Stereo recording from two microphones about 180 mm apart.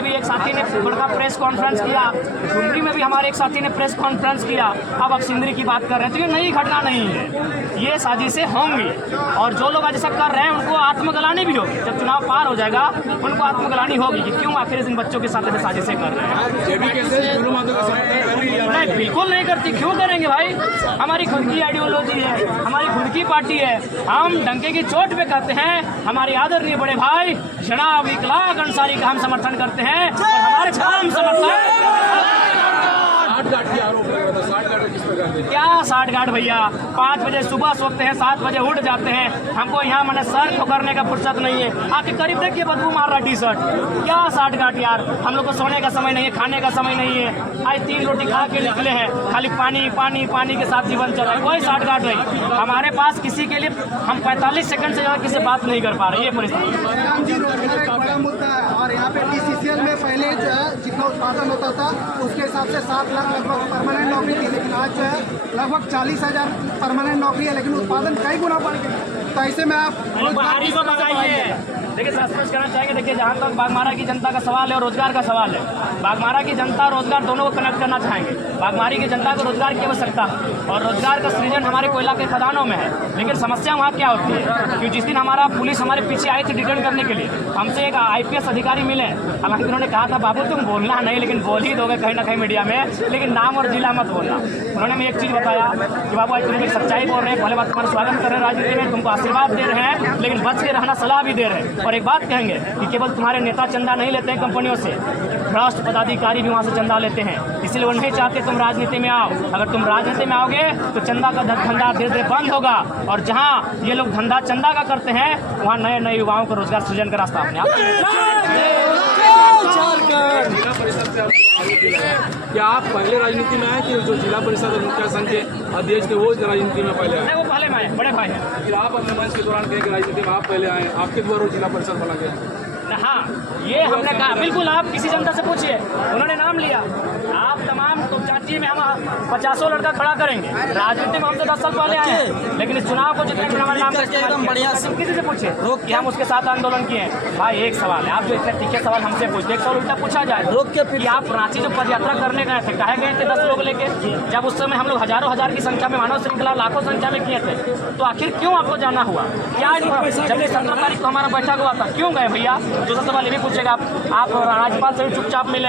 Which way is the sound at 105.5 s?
10° right (ahead or behind).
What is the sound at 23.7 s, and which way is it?
Speech, 5° right (ahead or behind).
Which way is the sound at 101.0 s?
10° right (ahead or behind).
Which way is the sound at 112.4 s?
10° right (ahead or behind).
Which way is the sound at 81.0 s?
5° right (ahead or behind).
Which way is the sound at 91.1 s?
5° right (ahead or behind).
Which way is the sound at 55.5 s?
5° right (ahead or behind).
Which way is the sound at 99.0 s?
5° right (ahead or behind).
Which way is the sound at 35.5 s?
5° right (ahead or behind).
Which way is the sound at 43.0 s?
15° right (ahead or behind).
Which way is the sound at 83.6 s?
Centre (ahead or behind).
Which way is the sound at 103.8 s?
10° right (ahead or behind).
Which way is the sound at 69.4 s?
5° right (ahead or behind).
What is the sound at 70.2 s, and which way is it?
A man's voice, 30° left (ahead or behind).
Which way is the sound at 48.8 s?
Centre (ahead or behind).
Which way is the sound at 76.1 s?
5° right (ahead or behind).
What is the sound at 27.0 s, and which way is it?
Speech, 5° right (ahead or behind).